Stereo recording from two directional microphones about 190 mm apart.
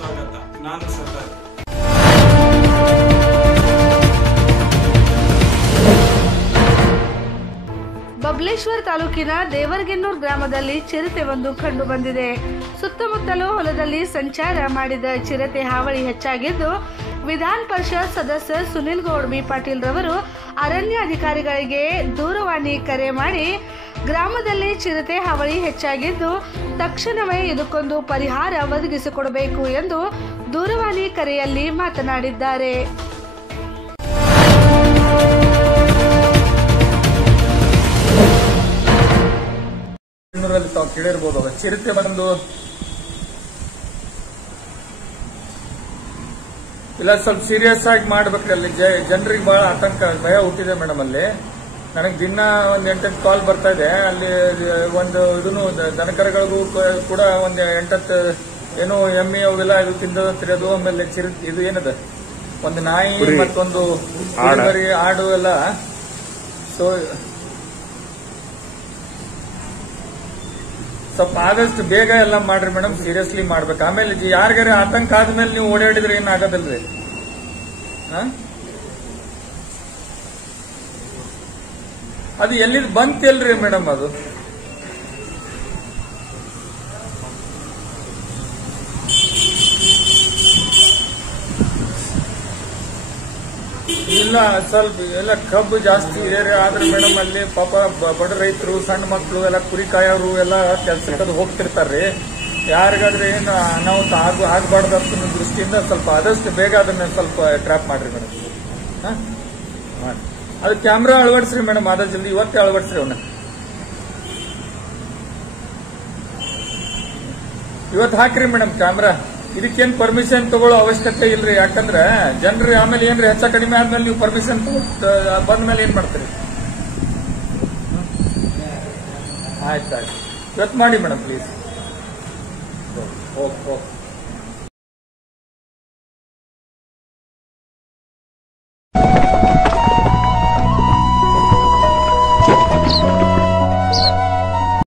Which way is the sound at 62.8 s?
15° left (ahead or behind).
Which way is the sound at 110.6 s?
20° left (ahead or behind).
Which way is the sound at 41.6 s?
20° left (ahead or behind).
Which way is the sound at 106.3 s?
15° left (ahead or behind).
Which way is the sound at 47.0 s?
15° left (ahead or behind).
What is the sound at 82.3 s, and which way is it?
Speech, 15° left (ahead or behind).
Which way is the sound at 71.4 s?
15° left (ahead or behind).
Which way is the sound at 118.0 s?
15° left (ahead or behind).